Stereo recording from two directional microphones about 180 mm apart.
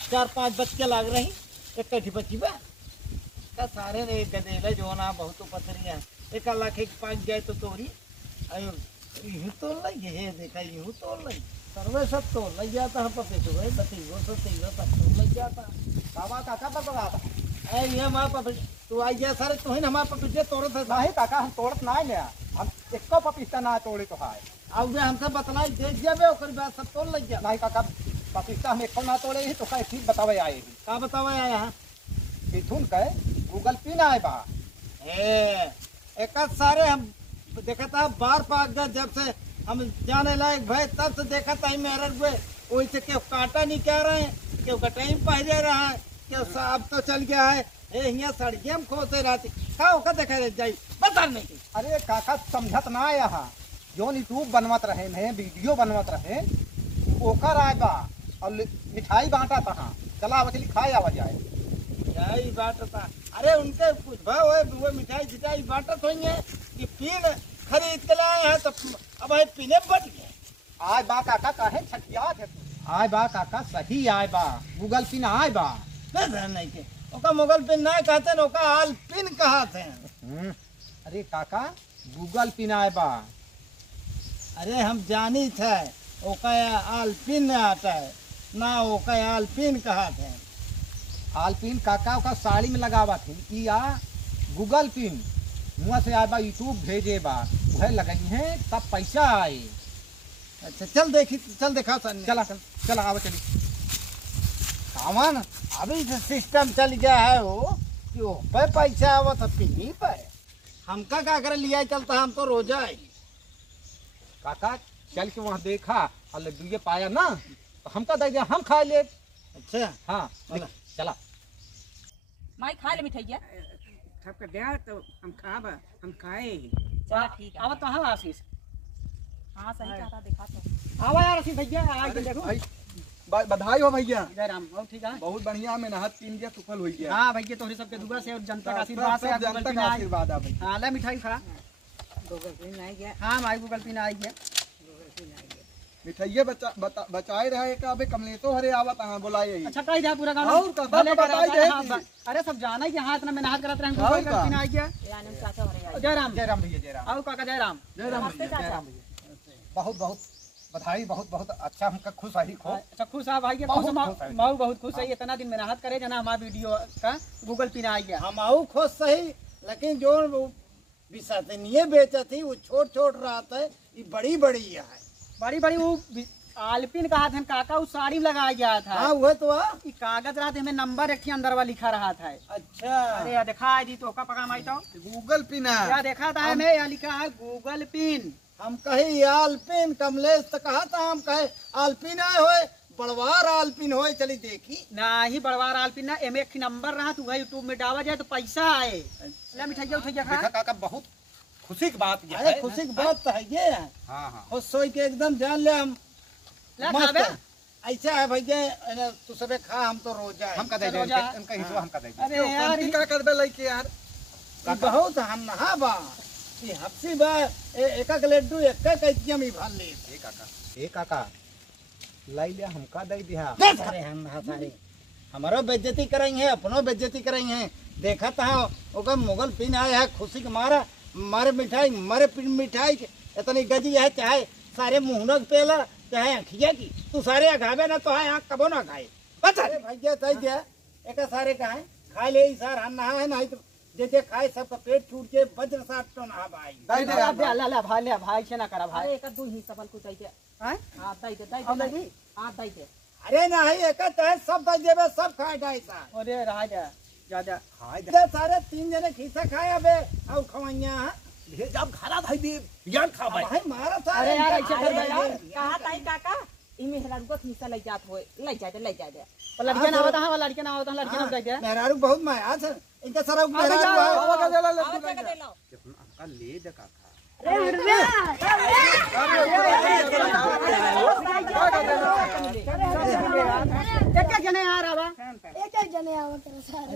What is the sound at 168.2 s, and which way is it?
Speech, 10° right (ahead or behind).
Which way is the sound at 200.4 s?
10° right (ahead or behind).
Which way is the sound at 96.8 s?
25° right (ahead or behind).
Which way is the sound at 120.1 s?
Centre (ahead or behind).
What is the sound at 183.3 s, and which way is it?
Speech, 5° left (ahead or behind).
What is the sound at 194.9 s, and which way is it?
Speech, centre (ahead or behind).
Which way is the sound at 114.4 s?
Centre (ahead or behind).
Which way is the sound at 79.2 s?
40° right (ahead or behind).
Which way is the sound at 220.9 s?
Centre (ahead or behind).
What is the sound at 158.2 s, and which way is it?
Speech, 20° left (ahead or behind).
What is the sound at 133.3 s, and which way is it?
Speech, centre (ahead or behind).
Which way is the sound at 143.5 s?
Centre (ahead or behind).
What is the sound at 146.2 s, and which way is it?
Speech, 5° right (ahead or behind).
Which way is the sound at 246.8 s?
Centre (ahead or behind).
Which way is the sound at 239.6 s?
5° right (ahead or behind).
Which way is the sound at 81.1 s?
Centre (ahead or behind).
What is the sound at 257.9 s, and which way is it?
Speech, 15° right (ahead or behind).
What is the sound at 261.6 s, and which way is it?
Speech, 10° right (ahead or behind).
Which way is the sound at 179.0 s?
10° right (ahead or behind).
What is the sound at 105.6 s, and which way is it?
Speech, centre (ahead or behind).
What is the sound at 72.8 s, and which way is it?
Speech, centre (ahead or behind).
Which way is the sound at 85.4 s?
15° right (ahead or behind).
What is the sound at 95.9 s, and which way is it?
Speech, centre (ahead or behind).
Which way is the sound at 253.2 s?
15° right (ahead or behind).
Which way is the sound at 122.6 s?
40° right (ahead or behind).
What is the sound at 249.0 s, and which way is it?
Speech, 15° left (ahead or behind).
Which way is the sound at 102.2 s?
5° left (ahead or behind).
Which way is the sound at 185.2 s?
Centre (ahead or behind).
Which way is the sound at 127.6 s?
90° right.